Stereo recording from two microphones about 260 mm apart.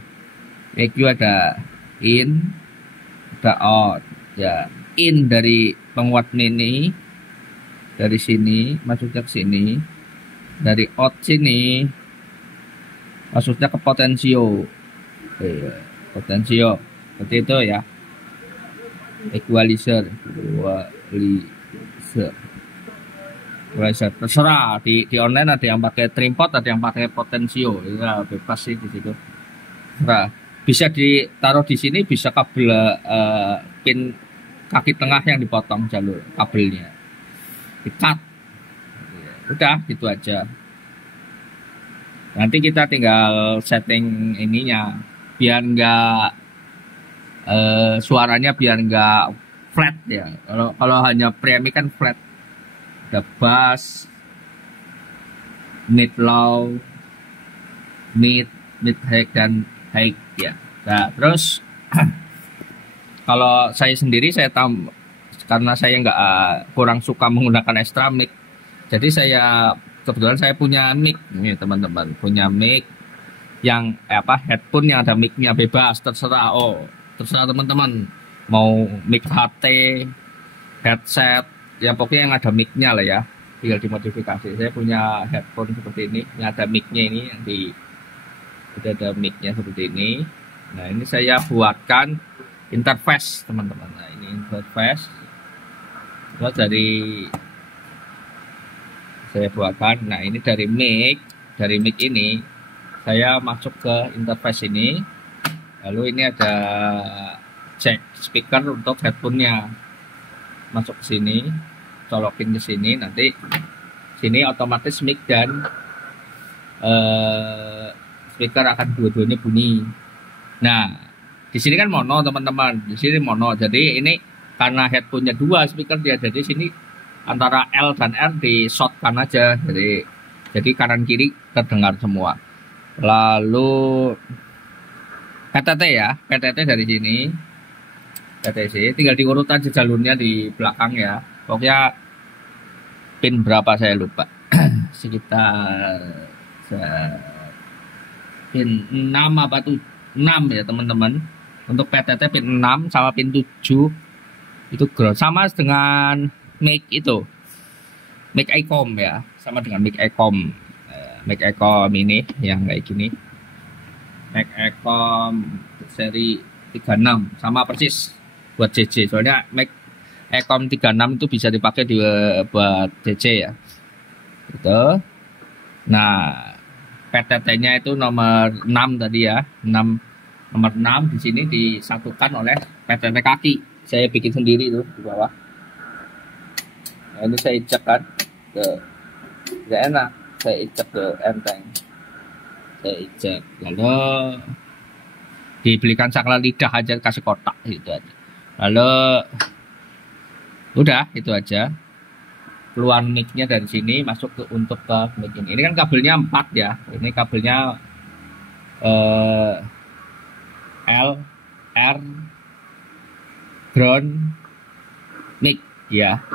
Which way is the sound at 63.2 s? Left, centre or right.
Centre.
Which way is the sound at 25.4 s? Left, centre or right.
Left.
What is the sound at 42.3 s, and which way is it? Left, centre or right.
Speech, centre.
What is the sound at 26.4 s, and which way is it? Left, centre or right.
Speech, centre.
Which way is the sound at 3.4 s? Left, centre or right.
Centre.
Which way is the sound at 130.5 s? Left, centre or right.
Centre.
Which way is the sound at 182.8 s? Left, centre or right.
Centre.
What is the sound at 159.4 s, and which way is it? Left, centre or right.
Speech, right.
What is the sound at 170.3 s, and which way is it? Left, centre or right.
Speech, centre.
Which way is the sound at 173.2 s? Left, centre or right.
Centre.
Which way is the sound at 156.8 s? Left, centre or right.
Centre.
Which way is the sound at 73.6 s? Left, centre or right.
Centre.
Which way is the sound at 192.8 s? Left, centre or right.
Centre.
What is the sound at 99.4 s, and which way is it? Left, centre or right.
A man's voice, centre.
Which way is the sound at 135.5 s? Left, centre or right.
Centre.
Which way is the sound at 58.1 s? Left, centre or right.
Centre.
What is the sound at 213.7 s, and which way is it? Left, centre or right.
Speech, centre.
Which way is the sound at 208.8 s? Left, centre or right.
Centre.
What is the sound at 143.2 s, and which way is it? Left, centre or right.
A man's voice, centre.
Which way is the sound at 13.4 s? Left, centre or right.
Centre.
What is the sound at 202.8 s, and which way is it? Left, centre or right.
A man's voice, centre.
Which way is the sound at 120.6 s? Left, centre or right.
Centre.